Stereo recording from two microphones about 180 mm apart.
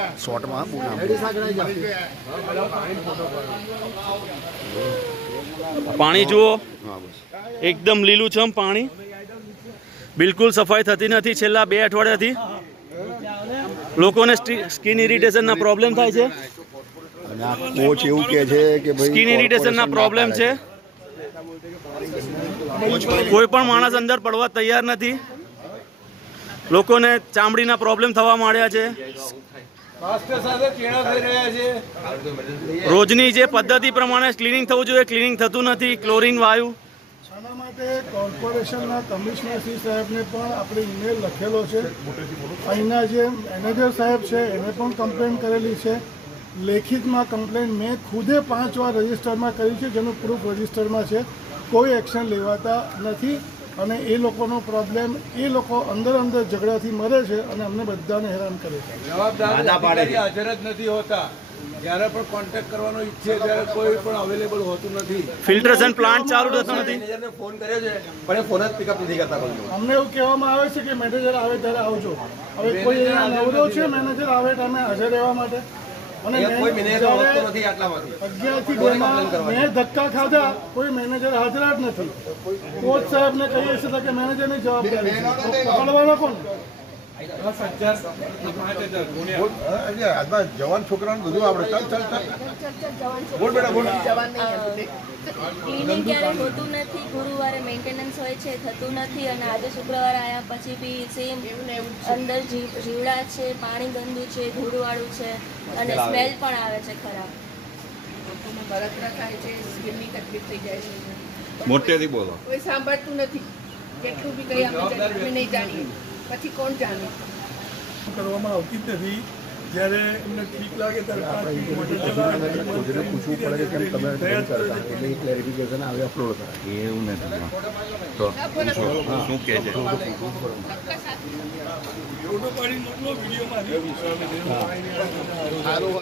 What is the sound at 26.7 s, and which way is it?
Speech, 5° right (ahead or behind).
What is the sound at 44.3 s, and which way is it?
Speech, 15° left (ahead or behind).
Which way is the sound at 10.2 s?
5° right (ahead or behind).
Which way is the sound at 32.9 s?
5° right (ahead or behind).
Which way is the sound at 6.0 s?
Centre (ahead or behind).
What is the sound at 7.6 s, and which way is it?
A man's voice, centre (ahead or behind).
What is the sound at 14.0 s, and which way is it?
A man's voice, 5° right (ahead or behind).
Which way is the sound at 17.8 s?
30° right (ahead or behind).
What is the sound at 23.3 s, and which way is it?
Speech, centre (ahead or behind).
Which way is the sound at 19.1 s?
5° left (ahead or behind).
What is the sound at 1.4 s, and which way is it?
Speech, 45° right (ahead or behind).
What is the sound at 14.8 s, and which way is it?
Speech, 10° right (ahead or behind).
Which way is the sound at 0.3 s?
5° right (ahead or behind).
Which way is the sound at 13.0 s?
45° right (ahead or behind).